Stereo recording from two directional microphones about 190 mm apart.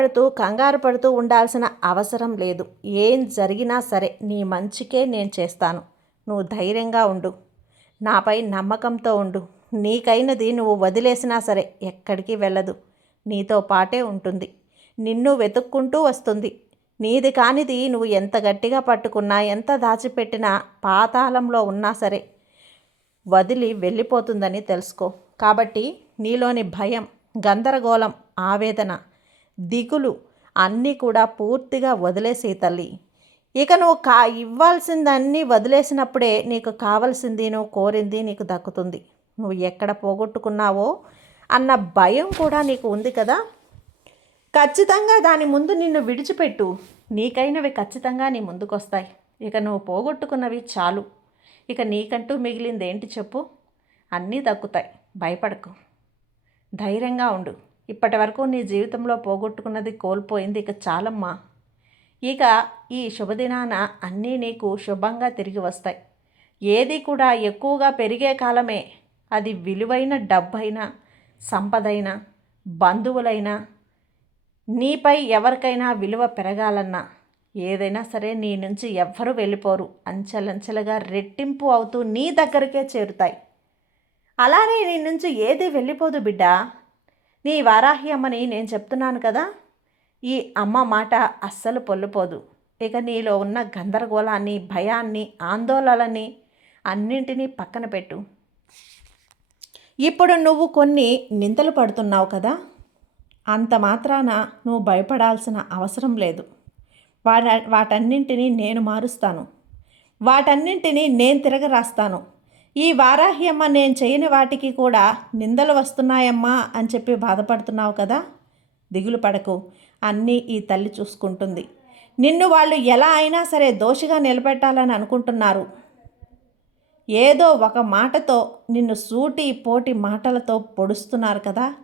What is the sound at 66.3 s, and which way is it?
A woman's voice, 10° right (ahead or behind).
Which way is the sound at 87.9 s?
10° right (ahead or behind).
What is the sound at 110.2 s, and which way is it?
A woman's voice, 35° right (ahead or behind).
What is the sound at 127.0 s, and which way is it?
A woman's voice, 35° right (ahead or behind).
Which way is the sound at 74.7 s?
10° right (ahead or behind).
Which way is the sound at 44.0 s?
35° right (ahead or behind).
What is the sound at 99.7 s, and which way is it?
Speech, 30° right (ahead or behind).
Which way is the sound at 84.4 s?
10° right (ahead or behind).